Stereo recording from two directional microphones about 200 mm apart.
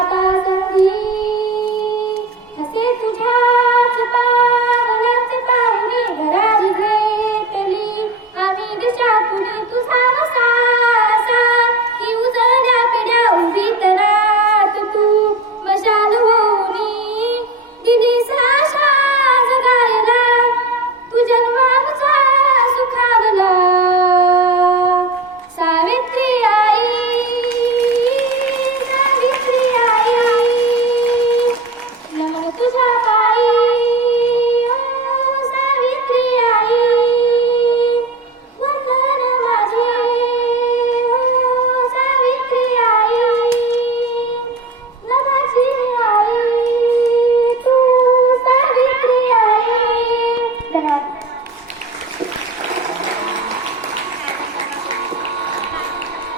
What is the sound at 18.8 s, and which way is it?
Female singing, 10° right (ahead or behind).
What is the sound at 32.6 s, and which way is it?
Child singing, 30° left (ahead or behind).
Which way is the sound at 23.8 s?
15° right (ahead or behind).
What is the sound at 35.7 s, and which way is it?
Child singing, 35° left (ahead or behind).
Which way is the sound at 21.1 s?
35° right (ahead or behind).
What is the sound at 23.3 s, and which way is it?
Singing, 15° right (ahead or behind).